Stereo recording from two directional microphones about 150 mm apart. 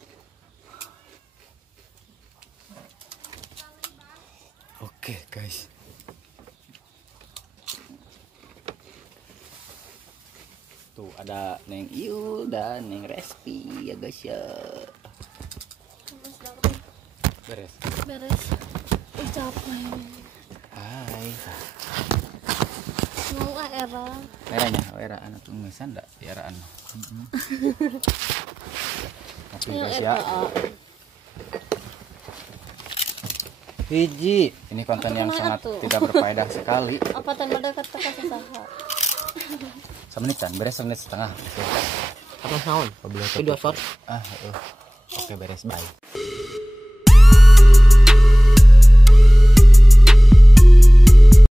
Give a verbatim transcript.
Oke guys, tuh ada Neng Iul dan Neng Respi ya guys ya. Beres. Beres. Capek. Hai. Mau era. Eranya, era anak tuh mesan enggak? Eraan. Heeh. Tapi guys ya. Hiji, ini konten yang sangat tidak berfaedah sekali. Apa tanda kata kasih saha? Semenitan, beres semenit setengah. Oke. Apa sound? Video short. Ah, uh. Oke, beres, bye.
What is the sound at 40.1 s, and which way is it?
Speech, 20° left (ahead or behind).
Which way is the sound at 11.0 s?
Centre (ahead or behind).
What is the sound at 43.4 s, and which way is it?
Speech, 35° left (ahead or behind).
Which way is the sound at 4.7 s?
5° left (ahead or behind).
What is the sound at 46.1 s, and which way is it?
Music, centre (ahead or behind).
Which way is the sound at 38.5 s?
50° left (ahead or behind).